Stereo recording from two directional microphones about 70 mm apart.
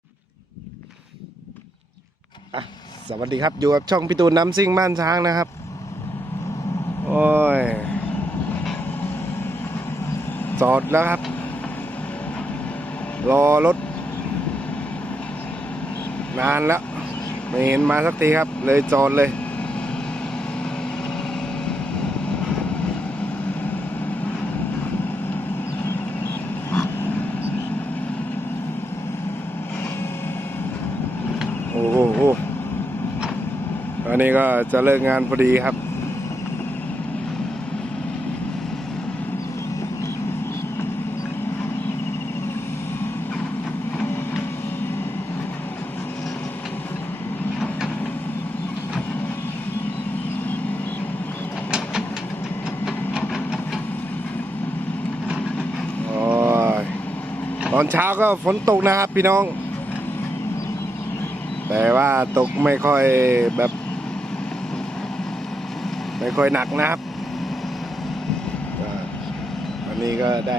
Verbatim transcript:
สวัสดีครับอยู่กับช่องพี่ตูนน้ำซิ่งบ้านช้างนะครับโอ้ยจอดแล้วครับรอรถนานแล้วไม่เห็นมาสักทีครับเลยจอดเลยโอ้โหอันนี้ก็จะเลิกงานพอดีครับตอนเช้าก็ฝนตกนะครับพี่น้องแต่ว่าตกไม่ค่อยแบบไม่ค่อยหนักนะครับวันนี้ก็ได้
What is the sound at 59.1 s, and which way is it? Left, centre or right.
Speech, right.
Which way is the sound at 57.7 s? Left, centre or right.
Right.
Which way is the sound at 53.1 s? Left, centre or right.
Centre.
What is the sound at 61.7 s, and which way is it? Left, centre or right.
Speech, right.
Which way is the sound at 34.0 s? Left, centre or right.
Right.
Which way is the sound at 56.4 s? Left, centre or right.
Right.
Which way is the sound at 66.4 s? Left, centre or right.
Right.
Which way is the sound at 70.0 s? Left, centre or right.
Right.